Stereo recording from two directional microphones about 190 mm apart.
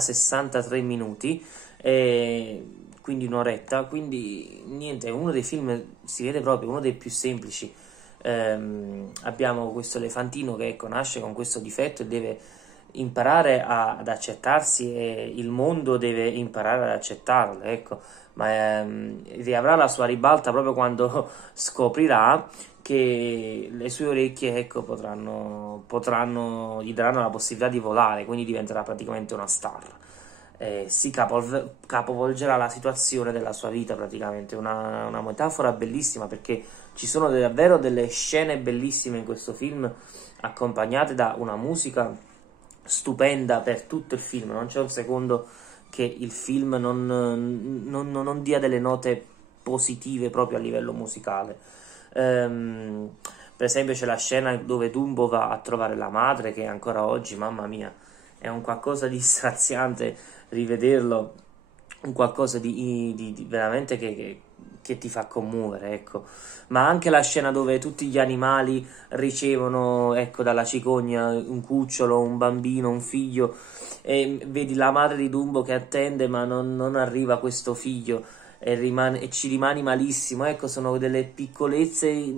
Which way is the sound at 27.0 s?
25° left (ahead or behind).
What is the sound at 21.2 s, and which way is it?
Speech, 5° left (ahead or behind).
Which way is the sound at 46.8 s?
15° left (ahead or behind).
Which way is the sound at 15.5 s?
20° left (ahead or behind).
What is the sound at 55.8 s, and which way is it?
Speech, 15° left (ahead or behind).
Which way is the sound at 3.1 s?
Centre (ahead or behind).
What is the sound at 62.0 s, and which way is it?
Speech, centre (ahead or behind).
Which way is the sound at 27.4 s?
Centre (ahead or behind).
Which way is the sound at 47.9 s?
Centre (ahead or behind).